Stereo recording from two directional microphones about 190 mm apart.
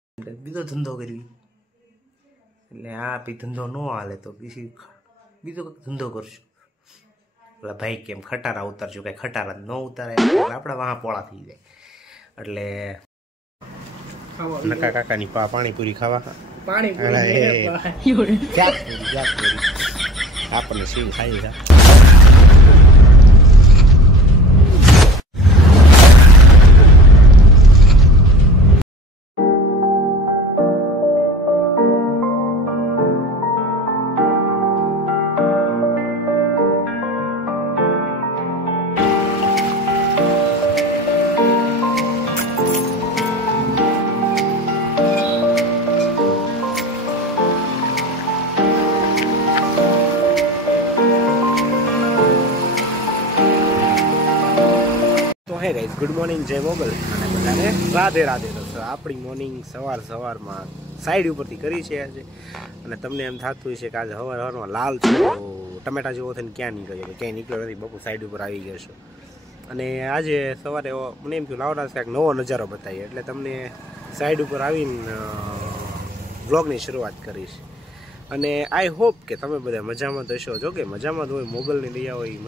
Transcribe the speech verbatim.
बीजो धंधो करवी એટલે આ પછી ધંધો ન હાલે તો બીજી બીજો કંઈક ધંધો કરશું। એટલે ભાઈ કેમ ખટારા ઉતારશું, કાંઈ ખટારા ન ઉતારે આપણા વાહ પોળા થઈ જાય। એટલે નકા કાકાની પા પાણીપુરી ખાવા પાણીપુરી આપણને સીલ ખાઈ છે। गुड मॉर्निंग जय मोगल અને બધાને રાધે રાધે। તો આપણી મોર્નિંગ સવાર સવારમાં સાઈડ ઉપરથી કરી છે આજે, અને તમને એમ થતું હશે કે આજે સવાર સવારમાં લાલ છો ટમેટા જેવો થઈને ક્યાં નીકળ્યો, ક્યાંય નીકળ્યો નથી, બપોર સાઈડ ઉપર આવી ગયો છો। અને આજે સવારે મને એમ થયું લાવડા કંઈક નવો નજારો બતાવીએ, એટલે તમને સાઈડ ઉપર આવીને વ્લોગની શરૂઆત કરીશ। અને આઈ હોપ કે તમે બધા મજામાં થશો। જો કે મજામાં જ હોય, મોગલની દયા હોય।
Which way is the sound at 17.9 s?
Centre (ahead or behind).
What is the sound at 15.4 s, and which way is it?
Speech, 25° right (ahead or behind).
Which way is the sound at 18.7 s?
Centre (ahead or behind).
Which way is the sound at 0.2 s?
10° right (ahead or behind).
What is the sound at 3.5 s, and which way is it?
Speech, 10° left (ahead or behind).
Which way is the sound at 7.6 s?
5° right (ahead or behind).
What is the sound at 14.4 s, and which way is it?
Speech, 15° right (ahead or behind).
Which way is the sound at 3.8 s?
5° right (ahead or behind).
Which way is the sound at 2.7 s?
10° right (ahead or behind).